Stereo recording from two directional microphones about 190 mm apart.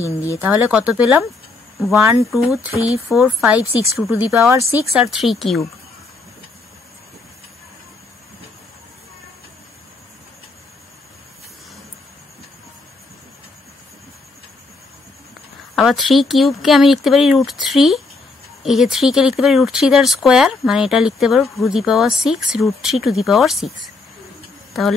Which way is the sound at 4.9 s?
5° right (ahead or behind).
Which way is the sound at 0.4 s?
10° right (ahead or behind).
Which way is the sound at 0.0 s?
15° left (ahead or behind).